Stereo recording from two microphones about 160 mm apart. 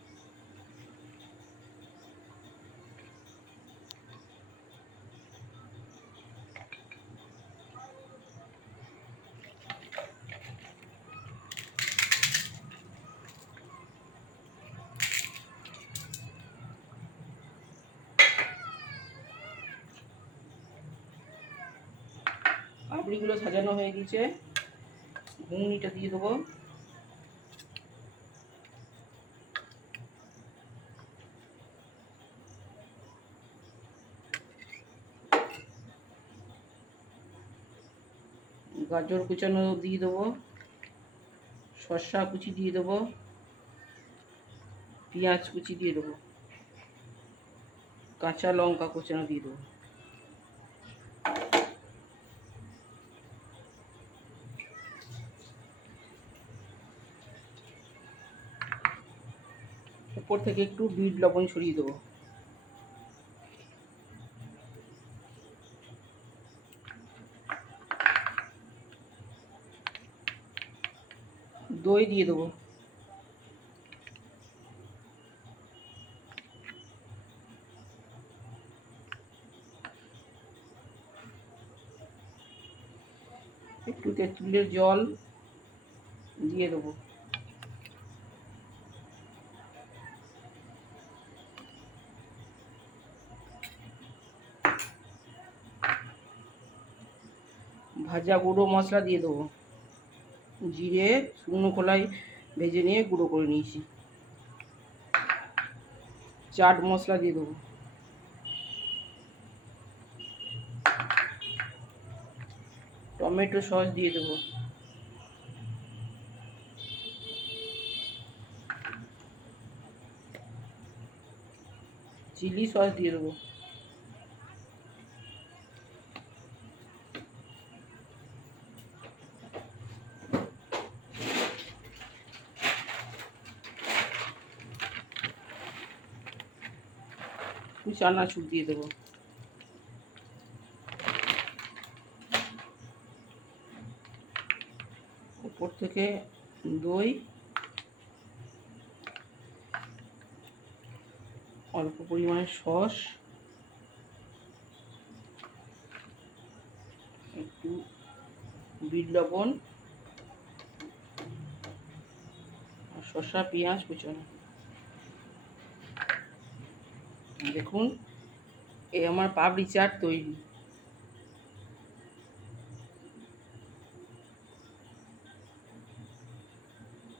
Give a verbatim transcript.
পাপড়িগুলো সাজানো হয়ে গেছে, ঘুগনিটা দিয়ে দেবো। গাজর কুচানো দিয়ে দেবো, শসা কুচি দিয়ে দেবো, পেঁয়াজ কুচি দিয়ে দেবো, কাঁচা লঙ্কা কুচানো দিয়ে দেবো। উপর থেকে একটু বিট লবণ ছড়িয়ে দেবো। দই দিয়ে দেবো। একটু তেঁতুলের জল দিয়ে দেবো। ভাজা গুঁড়ো মশলা দিয়ে দেবো। জিরে শুকনো খোলায় ভেজে নিয়ে গুঁড়ো করে নিয়েছি। চাট মশলা দিয়ে দেবো। টমেটো সস দিয়ে দেবো। চিলি সস দিয়ে দেবো। চানাচুর দিয়ে দেবো। উপর থেকে দই, অল্প পরিমাণে সস, একটু বিট লবণ আর শসা পেঁয়াজ কুচানো। দেখুন এই আমার পাপড়ি চাট তৈরি।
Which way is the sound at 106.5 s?
25° right (ahead or behind).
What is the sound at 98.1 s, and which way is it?
A man's voice, 15° right (ahead or behind).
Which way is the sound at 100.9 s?
15° right (ahead or behind).